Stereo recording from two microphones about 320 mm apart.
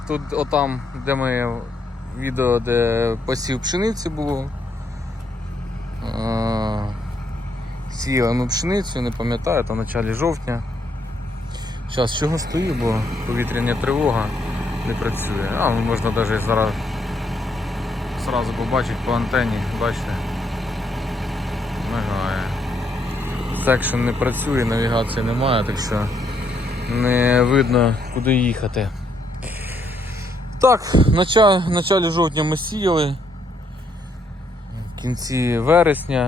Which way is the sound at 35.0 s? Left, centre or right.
Centre.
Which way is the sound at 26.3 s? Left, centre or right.
Right.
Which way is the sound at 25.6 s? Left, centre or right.
Centre.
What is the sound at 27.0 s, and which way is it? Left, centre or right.
Speech, centre.